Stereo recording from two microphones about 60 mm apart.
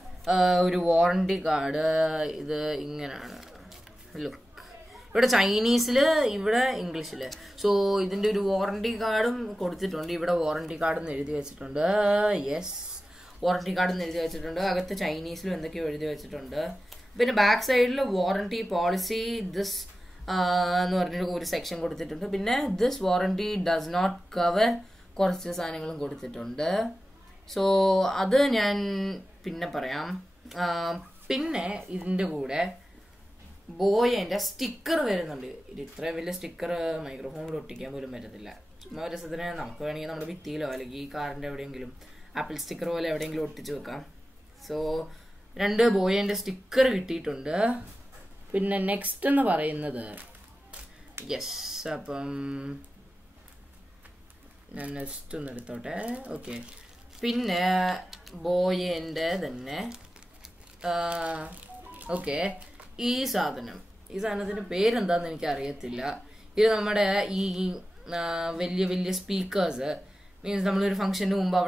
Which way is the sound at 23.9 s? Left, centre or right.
Centre.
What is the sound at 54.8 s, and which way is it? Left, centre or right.
Speech, right.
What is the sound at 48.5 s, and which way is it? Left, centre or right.
Speech, right.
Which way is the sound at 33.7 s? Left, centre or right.
Centre.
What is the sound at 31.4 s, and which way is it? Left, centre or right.
Speech, centre.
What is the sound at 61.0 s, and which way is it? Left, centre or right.
Speech, centre.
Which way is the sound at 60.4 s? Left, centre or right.
Centre.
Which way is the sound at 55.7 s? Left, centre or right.
Centre.